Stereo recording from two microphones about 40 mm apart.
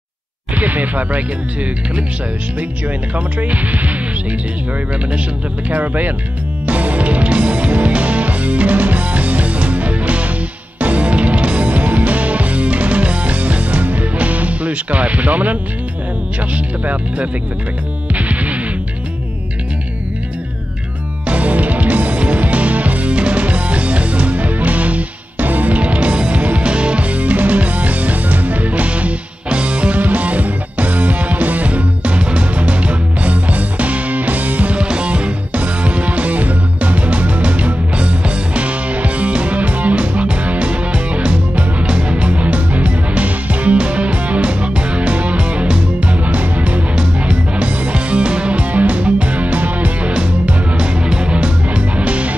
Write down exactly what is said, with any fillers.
Forgive me if I break into Calypso speak during the commentary. This heat is very reminiscent of the Caribbean. Blue sky predominant and just about perfect for cricket.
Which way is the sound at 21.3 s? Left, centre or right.
Right.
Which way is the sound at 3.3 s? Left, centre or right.
Right.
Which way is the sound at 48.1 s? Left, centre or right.
Right.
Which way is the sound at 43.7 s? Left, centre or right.
Right.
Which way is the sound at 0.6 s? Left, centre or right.
Right.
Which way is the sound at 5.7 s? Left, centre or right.
Right.